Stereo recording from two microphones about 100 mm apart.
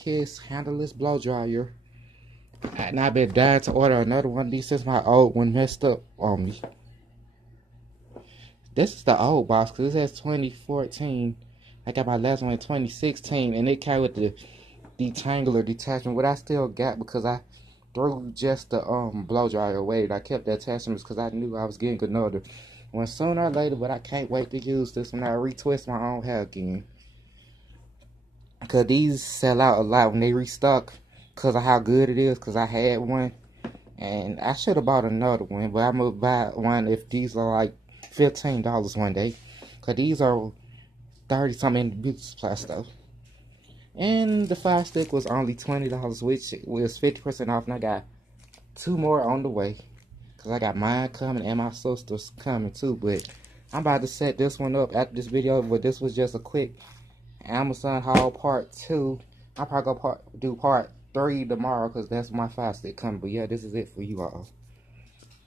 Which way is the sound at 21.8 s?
35° right (ahead or behind).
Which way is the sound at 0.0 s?
40° right (ahead or behind).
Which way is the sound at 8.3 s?
70° right (ahead or behind).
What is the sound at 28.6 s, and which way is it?
Speech, 40° right (ahead or behind).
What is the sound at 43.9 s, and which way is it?
Speech, 55° right (ahead or behind).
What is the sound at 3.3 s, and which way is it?
Speech, 80° right.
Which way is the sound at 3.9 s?
50° right (ahead or behind).